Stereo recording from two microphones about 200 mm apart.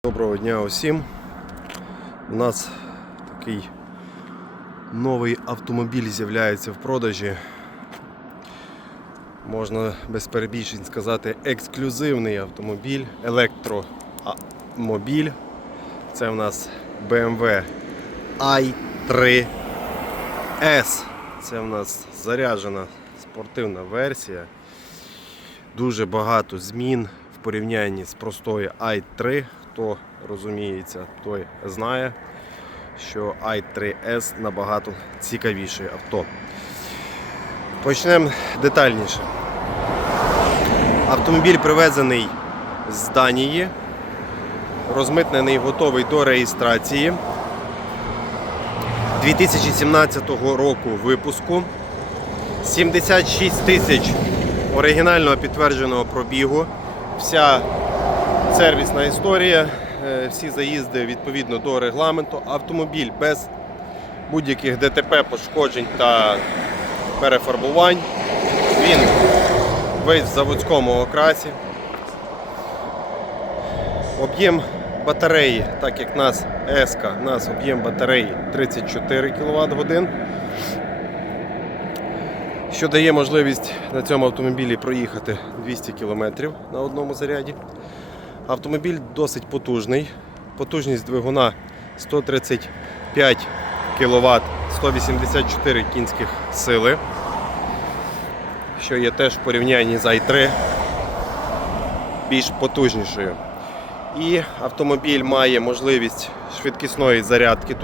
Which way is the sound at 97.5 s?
45° left (ahead or behind).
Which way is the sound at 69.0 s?
60° right (ahead or behind).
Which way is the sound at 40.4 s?
45° left (ahead or behind).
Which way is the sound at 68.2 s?
50° right (ahead or behind).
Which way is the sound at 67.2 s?
Centre (ahead or behind).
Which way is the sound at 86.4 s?
Centre (ahead or behind).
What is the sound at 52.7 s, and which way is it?
Speech, 5° right (ahead or behind).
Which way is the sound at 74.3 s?
Centre (ahead or behind).